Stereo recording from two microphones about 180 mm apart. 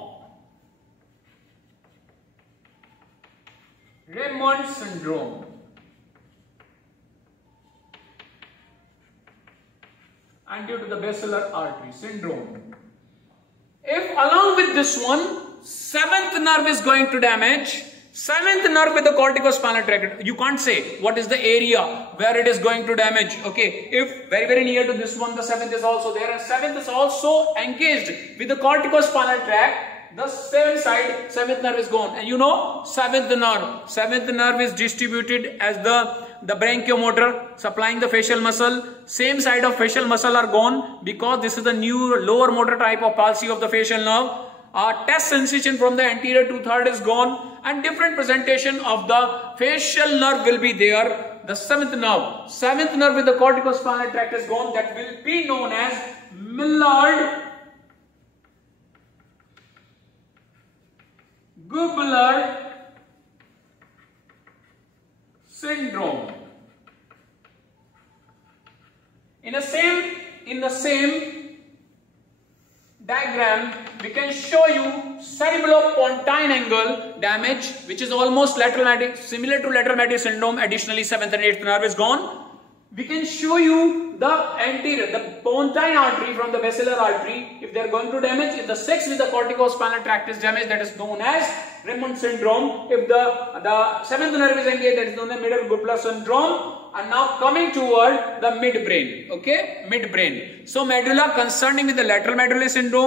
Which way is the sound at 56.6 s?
10° left (ahead or behind).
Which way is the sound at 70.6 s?
5° left (ahead or behind).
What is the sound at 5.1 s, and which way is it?
Speech, 10° left (ahead or behind).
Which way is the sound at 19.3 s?
15° left (ahead or behind).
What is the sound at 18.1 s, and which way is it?
A woman's voice, 20° left (ahead or behind).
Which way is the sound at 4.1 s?
10° left (ahead or behind).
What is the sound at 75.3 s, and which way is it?
Speech, 20° left (ahead or behind).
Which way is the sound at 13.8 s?
Centre (ahead or behind).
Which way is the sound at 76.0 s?
Centre (ahead or behind).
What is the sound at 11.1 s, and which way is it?
Speech, 20° left (ahead or behind).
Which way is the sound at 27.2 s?
Centre (ahead or behind).